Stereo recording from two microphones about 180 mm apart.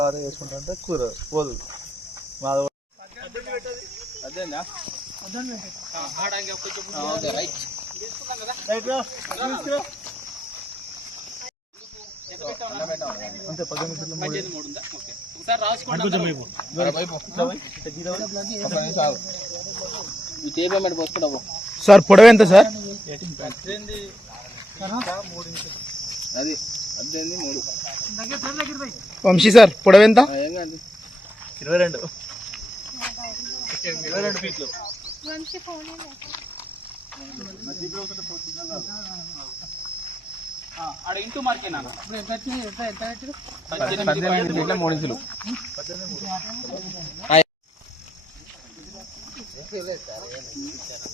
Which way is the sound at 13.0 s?
15° left (ahead or behind).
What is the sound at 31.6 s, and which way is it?
Speech, centre (ahead or behind).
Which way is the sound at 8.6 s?
10° right (ahead or behind).